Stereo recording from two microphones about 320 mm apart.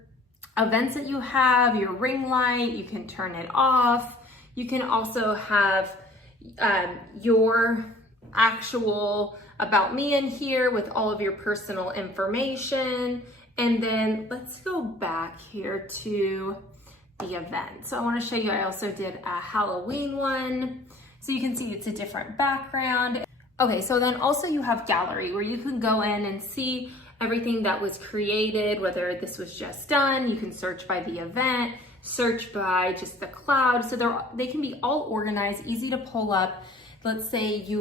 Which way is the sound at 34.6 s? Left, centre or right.
Centre.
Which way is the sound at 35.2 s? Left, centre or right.
Centre.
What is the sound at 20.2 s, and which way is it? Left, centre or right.
A woman's voice, centre.